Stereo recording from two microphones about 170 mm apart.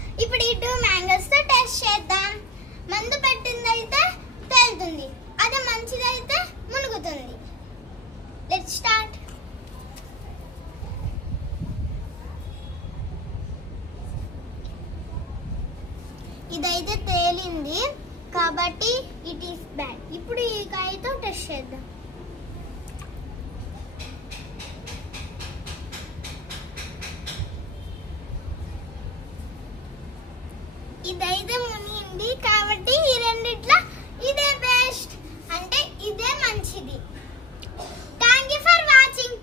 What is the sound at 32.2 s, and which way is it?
A child's voice, 15° right (ahead or behind).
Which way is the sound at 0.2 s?
15° right (ahead or behind).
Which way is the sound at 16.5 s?
20° right (ahead or behind).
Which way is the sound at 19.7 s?
15° right (ahead or behind).